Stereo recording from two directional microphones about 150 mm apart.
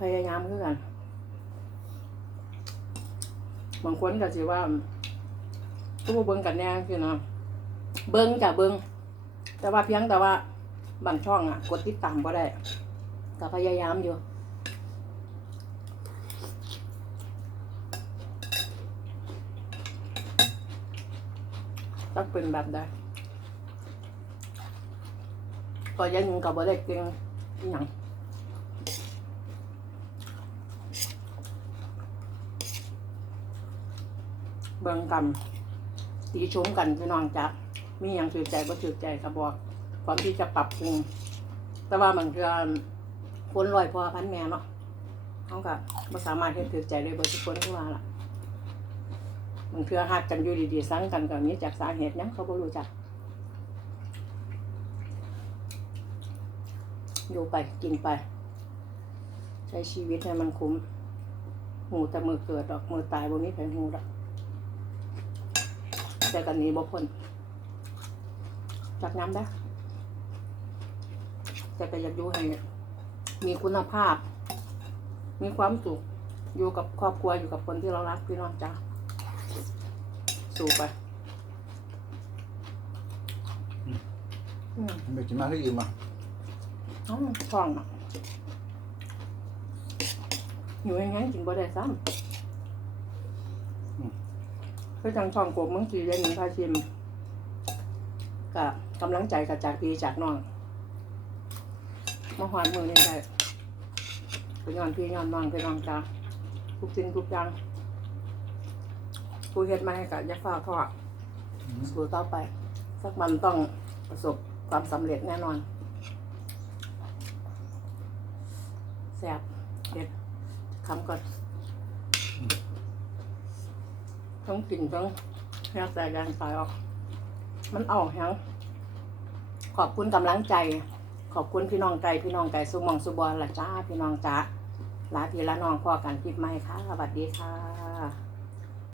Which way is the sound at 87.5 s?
15° left (ahead or behind).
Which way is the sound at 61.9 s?
15° left (ahead or behind).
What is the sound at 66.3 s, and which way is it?
Cutlery, 20° left (ahead or behind).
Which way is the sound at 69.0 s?
15° left (ahead or behind).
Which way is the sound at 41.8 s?
15° left (ahead or behind).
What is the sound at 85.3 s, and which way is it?
Speech, 25° right (ahead or behind).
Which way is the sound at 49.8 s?
15° left (ahead or behind).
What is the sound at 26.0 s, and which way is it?
Speech, 15° left (ahead or behind).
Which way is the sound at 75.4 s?
15° left (ahead or behind).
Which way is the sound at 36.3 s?
20° left (ahead or behind).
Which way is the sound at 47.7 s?
20° left (ahead or behind).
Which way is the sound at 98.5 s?
15° left (ahead or behind).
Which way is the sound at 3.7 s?
20° left (ahead or behind).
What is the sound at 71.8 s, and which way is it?
Speech, 15° left (ahead or behind).